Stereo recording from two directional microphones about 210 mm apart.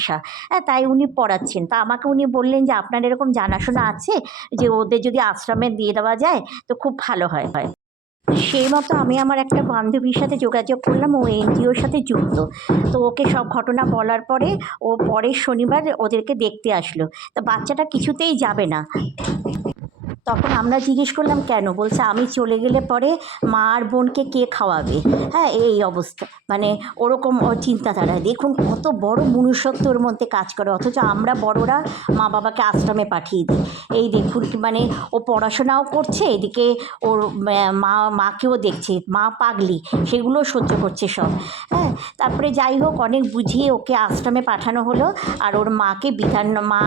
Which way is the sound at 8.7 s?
20° right (ahead or behind).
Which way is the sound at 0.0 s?
20° right (ahead or behind).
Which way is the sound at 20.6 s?
20° right (ahead or behind).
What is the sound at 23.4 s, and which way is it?
Speech, 25° right (ahead or behind).